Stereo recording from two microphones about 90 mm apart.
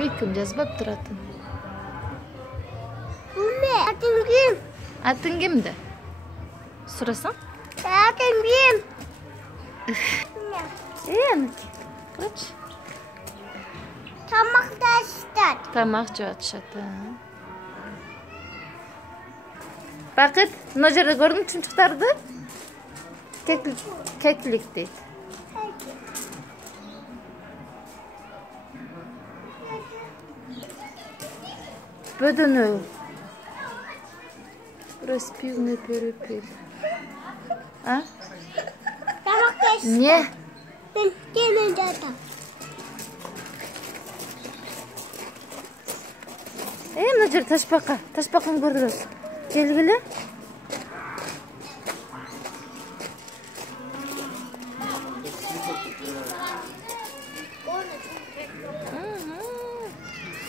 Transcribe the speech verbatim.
Bekkim jazbap turatın. Anne, atın kim? Atın kimdi? Sorasam? Atın kim? Eee, kaç? Tamak taşıtat. Tamak taşıtat. Bakit, Najar'da gördün çocuklardı? Keklik, keklik değil. Bedeni. Распивный перепель. А? Не. Ey, mına jer taşbaqa. Taşbaqani ko'rdingiz. Kelgili.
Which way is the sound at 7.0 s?
Centre (ahead or behind).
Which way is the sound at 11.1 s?
30° left (ahead or behind).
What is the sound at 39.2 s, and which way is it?
Children playing, 60° right (ahead or behind).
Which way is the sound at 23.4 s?
35° left (ahead or behind).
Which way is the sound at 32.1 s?
30° left (ahead or behind).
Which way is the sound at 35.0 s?
35° left (ahead or behind).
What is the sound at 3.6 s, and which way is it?
A child's voice, 5° right (ahead or behind).